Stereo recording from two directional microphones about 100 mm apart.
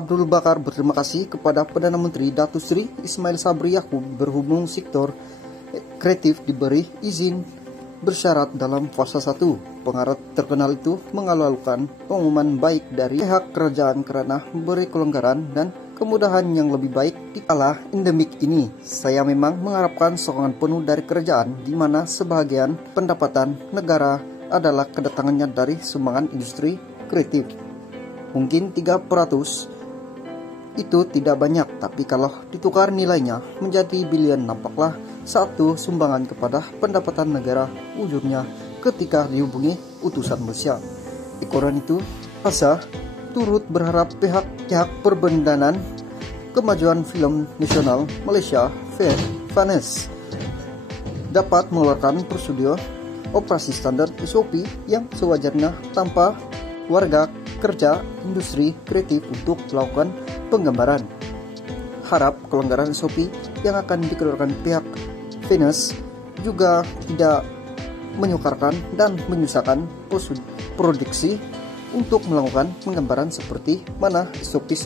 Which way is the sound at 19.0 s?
25° left (ahead or behind).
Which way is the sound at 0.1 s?
40° left (ahead or behind).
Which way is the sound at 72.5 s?
35° left (ahead or behind).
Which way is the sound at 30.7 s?
35° left (ahead or behind).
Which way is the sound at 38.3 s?
35° left (ahead or behind).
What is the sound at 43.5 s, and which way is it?
Speech, 35° left (ahead or behind).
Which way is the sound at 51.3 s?
40° left (ahead or behind).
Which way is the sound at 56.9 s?
35° left (ahead or behind).